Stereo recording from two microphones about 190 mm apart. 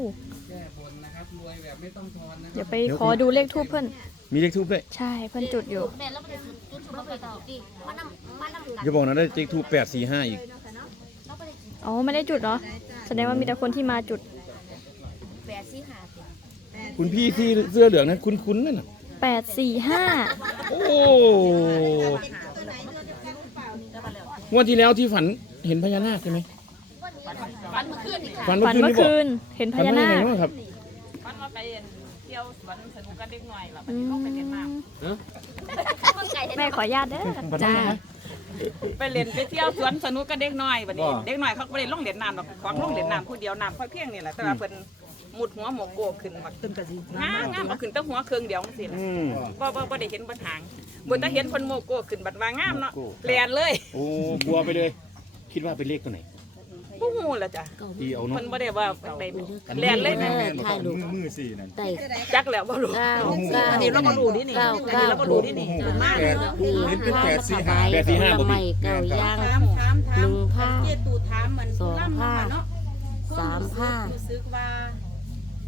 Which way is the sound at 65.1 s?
60° left (ahead or behind).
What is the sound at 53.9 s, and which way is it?
Speech, 35° left (ahead or behind).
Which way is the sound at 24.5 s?
50° left (ahead or behind).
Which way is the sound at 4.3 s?
55° left (ahead or behind).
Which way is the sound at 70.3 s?
30° left (ahead or behind).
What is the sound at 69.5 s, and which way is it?
Speech, 65° right (ahead or behind).